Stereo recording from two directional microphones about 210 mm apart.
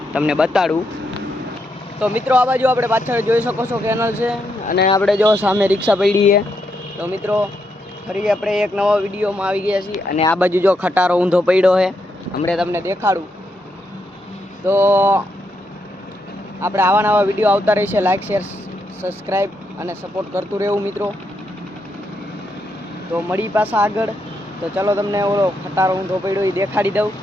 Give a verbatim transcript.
તમને બતાડું. તો મિત્રો આ બાજુ આપણે પાછળ જોઈ શકો છો કેનલ છે અને આપણે જો સામે રિક્ષા પડી છે. તો મિત્રો ફરી આપણે એક નવા વિડીયોમાં આવી ગયા છીએ અને આ બાજુ જો ખટારો ઊંધો પડ્યો છે, હમણાં તમને દેખાડું. તો આપણે આવા નવા વિડીયો આવતા રહેશે. લાઇક શેર સબસ્ક્રાઈબ અને સપોર્ટ કરતું રહેવું મિત્રો. તો મળી પાછા આગળ. તો ચાલો તમને ઓલો ખટારો ઊંધો પડ્યો એ દેખાડી દઉં.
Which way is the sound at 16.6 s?
10° right (ahead or behind).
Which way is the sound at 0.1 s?
5° right (ahead or behind).